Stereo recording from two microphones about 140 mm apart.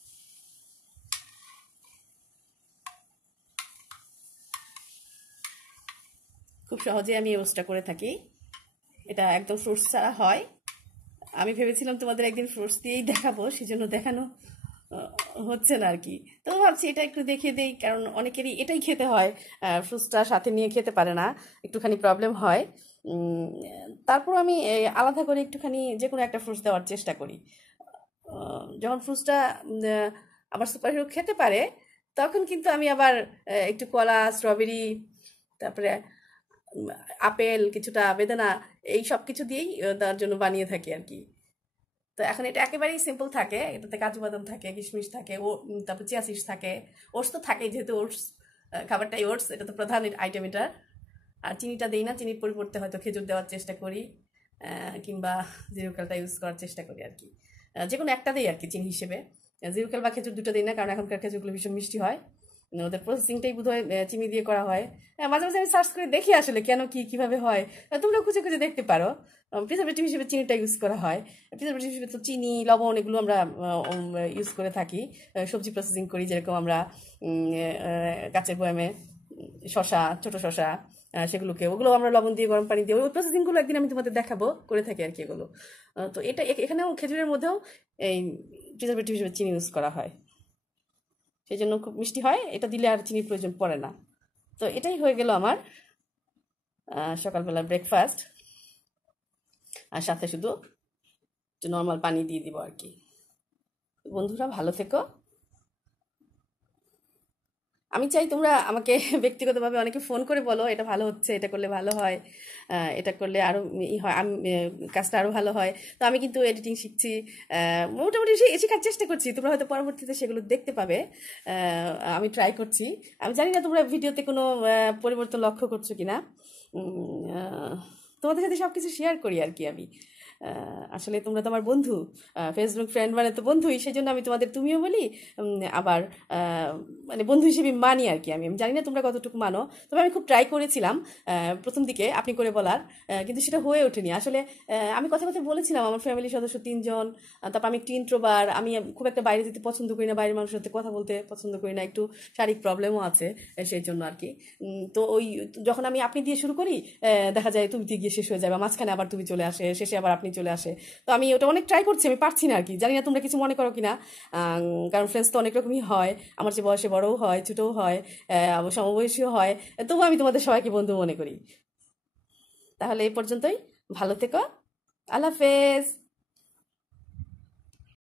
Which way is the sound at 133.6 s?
Centre (ahead or behind).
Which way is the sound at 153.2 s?
10° left (ahead or behind).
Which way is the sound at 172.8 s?
Centre (ahead or behind).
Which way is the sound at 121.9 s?
20° left (ahead or behind).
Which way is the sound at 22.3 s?
5° left (ahead or behind).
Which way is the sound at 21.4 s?
Centre (ahead or behind).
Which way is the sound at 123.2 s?
15° left (ahead or behind).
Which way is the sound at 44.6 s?
Centre (ahead or behind).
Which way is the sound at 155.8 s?
Centre (ahead or behind).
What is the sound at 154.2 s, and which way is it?
Speech, centre (ahead or behind).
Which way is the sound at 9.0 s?
70° right (ahead or behind).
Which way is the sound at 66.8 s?
10° left (ahead or behind).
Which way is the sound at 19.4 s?
Centre (ahead or behind).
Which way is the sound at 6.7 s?
70° right (ahead or behind).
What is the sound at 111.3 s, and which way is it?
A woman's voice, 5° left (ahead or behind).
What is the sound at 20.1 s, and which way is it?
A woman's voice, 25° right (ahead or behind).